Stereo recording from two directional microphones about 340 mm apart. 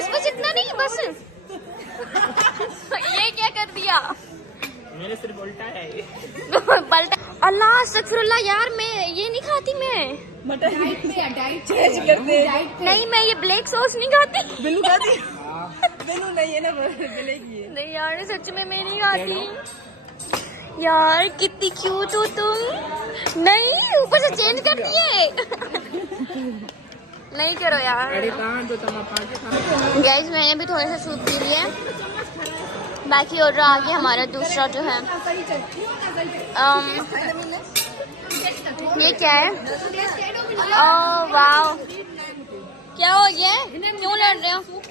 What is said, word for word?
बस इतना नहीं, बस ये क्या कर दिया मैंने, सिर्फ उल्टा है ये। पलटा। अल्लाह अस्तगफिरुल्लाह यार, मैं ये नहीं खाती, मैं मटन डाइट पे डाइट चेंज करते हैं। नहीं मैं ये ब्लैक सॉस नहीं खाती। बिल्लू खाती? बिल्लू नहीं है ना, ब्लैक ही है। नहीं यार सच में मैं नहीं खाती यार। कितनी क्यूट हो तुम। नहीं ऊपर से चेंज कर दिए। नहीं करो यार। गाइस मैंने भी थोड़ा सा सूप पी लिया, बाकी और आगे हमारा दूसरा जो है um, ये क्या है? ओह वाव, क्या हो गया? क्यों लड़ रहे हो?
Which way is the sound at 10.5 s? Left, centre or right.
Right.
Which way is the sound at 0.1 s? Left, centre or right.
Centre.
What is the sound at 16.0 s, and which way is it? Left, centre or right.
A woman's voice, right.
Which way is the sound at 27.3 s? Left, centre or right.
Centre.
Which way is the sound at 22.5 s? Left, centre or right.
Centre.